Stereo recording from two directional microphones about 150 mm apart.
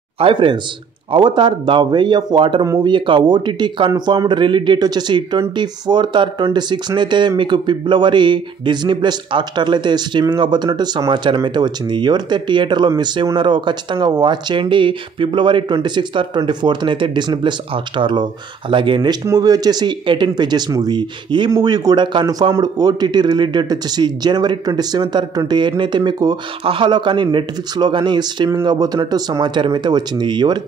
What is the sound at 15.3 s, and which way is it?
Speech, 30° right (ahead or behind).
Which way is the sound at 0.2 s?
35° right (ahead or behind).